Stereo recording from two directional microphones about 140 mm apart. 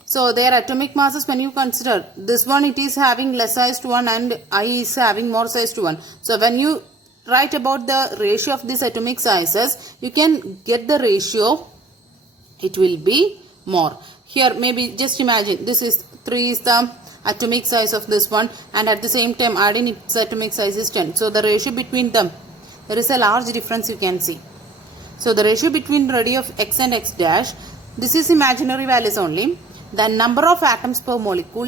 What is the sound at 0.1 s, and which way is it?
A woman's voice, 25° right (ahead or behind).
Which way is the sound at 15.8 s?
25° right (ahead or behind).